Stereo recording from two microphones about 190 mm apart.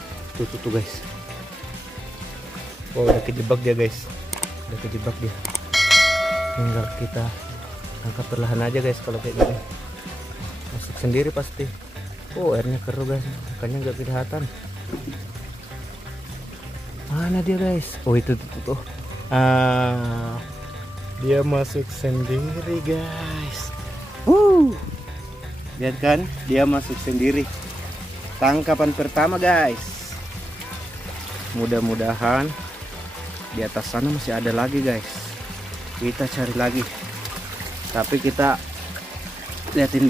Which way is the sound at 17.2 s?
5° left (ahead or behind).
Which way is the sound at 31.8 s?
5° right (ahead or behind).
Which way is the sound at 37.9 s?
10° right (ahead or behind).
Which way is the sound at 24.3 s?
15° left (ahead or behind).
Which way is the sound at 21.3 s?
Centre (ahead or behind).